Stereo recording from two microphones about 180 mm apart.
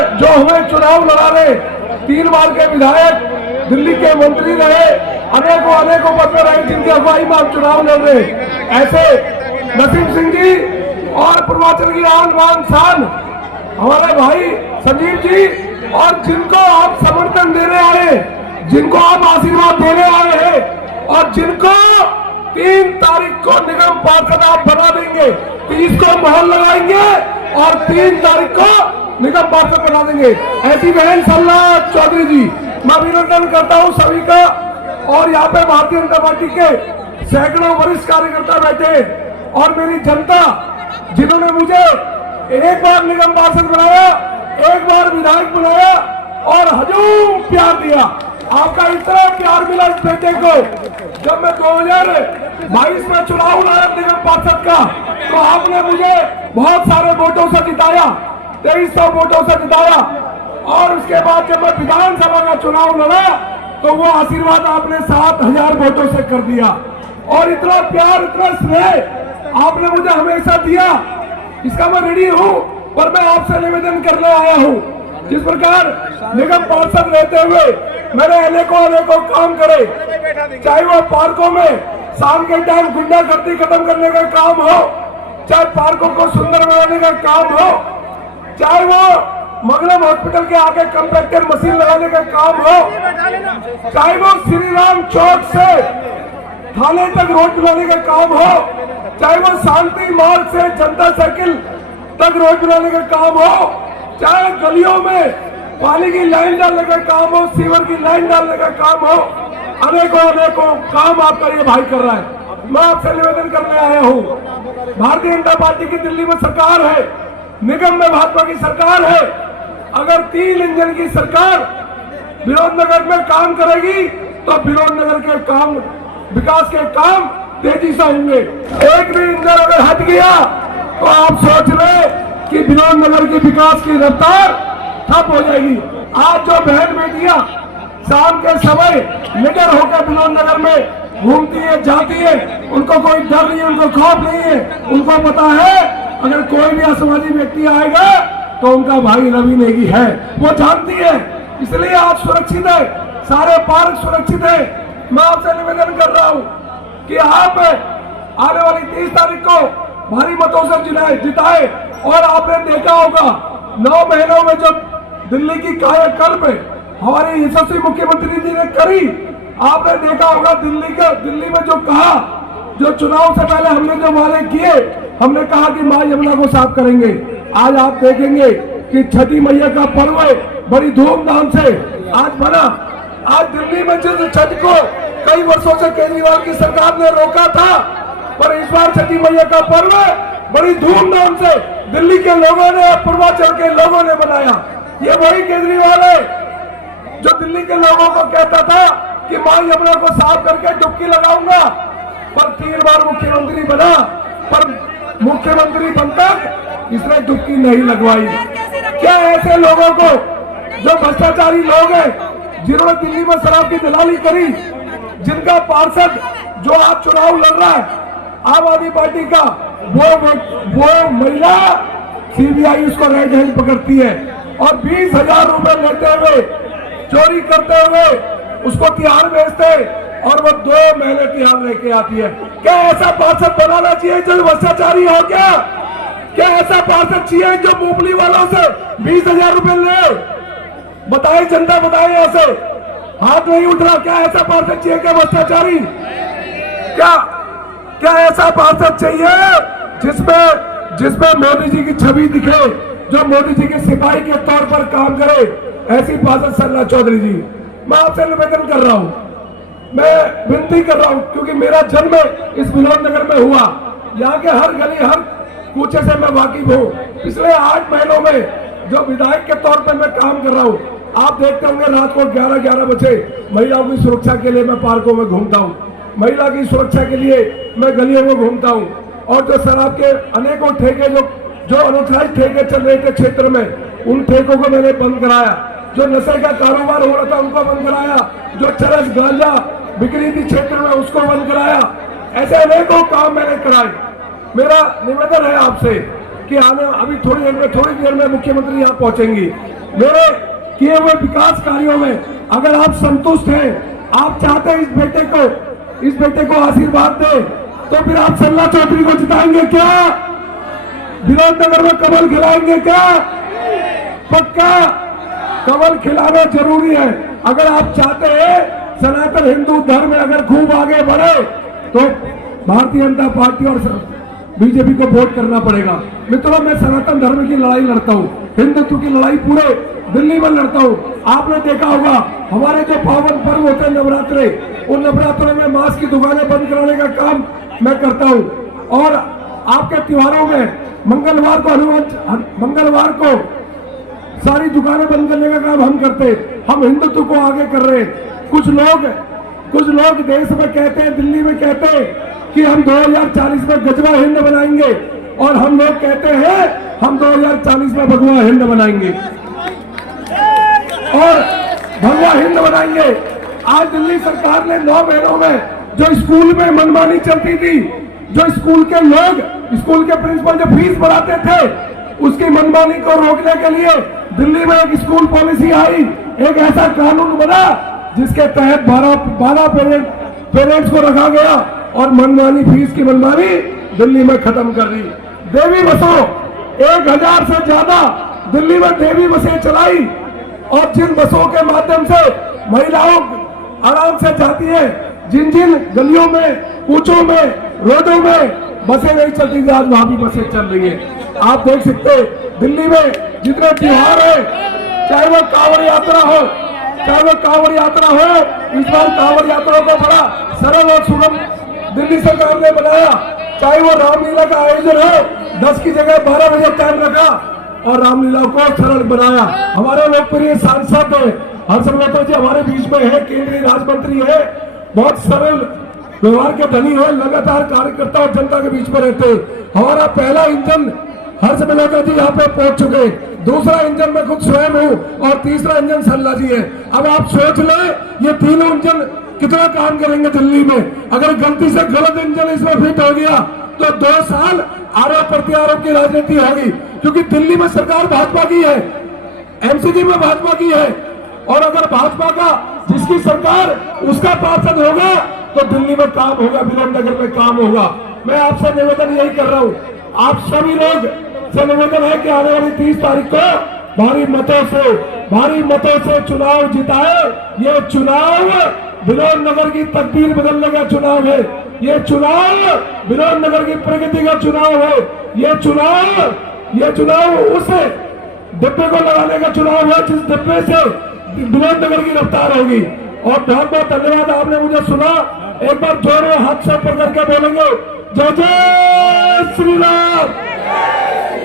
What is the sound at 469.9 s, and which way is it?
A man's voice, 45° left (ahead or behind).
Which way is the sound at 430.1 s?
55° left (ahead or behind).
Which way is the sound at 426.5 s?
50° left (ahead or behind).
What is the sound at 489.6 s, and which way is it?
A man's voice, 50° left (ahead or behind).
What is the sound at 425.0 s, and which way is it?
Speech, 40° left (ahead or behind).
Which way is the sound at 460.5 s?
40° left (ahead or behind).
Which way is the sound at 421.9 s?
45° left (ahead or behind).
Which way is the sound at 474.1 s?
45° left (ahead or behind).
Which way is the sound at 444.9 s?
55° left (ahead or behind).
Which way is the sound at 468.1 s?
40° left (ahead or behind).